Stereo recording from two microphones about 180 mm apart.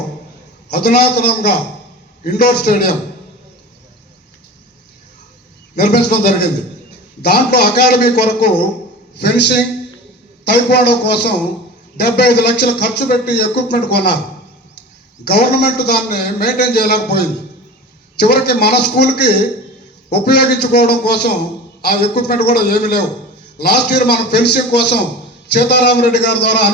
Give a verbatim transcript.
అధునాతనంగా indoor stadium నిర్మించడం జరిగింది. దాంట్లో అకాడమీ కొరకు ఫెన్సింగ్, తైక్వాండో కోసం డెబ్బై ఐదు లక్షలు ఖర్చు పెట్టి ఎక్విప్మెంట్ కొన్నారు. గవర్నమెంట్ దాన్ని మెయింటైన్ చేయలేకపోయింది. చివరికి మన స్కూల్కి ఉపయోగించుకోవడం కోసం ఆ ఎక్విప్మెంట్ కూడా ఏమీ లేవు. లాస్ట్ ఇయర్ మనం ఫెన్సింగ్ కోసం సీతారామరెడ్డి గారి ద్వారా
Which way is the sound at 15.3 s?
60° left (ahead or behind).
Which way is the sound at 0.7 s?
60° left (ahead or behind).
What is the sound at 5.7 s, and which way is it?
A man's voice, 65° left (ahead or behind).